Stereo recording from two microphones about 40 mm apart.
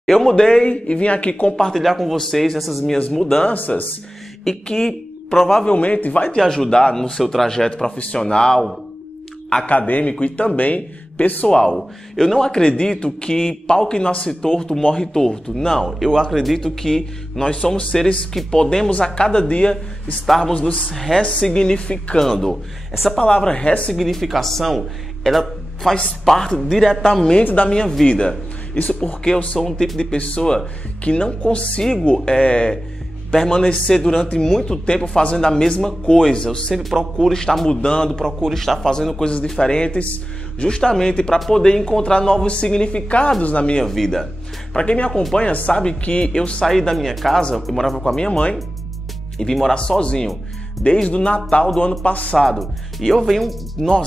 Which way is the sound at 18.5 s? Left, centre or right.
Centre.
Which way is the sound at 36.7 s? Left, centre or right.
Centre.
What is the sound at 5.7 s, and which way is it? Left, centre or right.
Speech, left.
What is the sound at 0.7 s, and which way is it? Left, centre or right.
Speech, left.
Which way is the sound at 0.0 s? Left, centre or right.
Centre.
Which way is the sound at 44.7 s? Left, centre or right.
Left.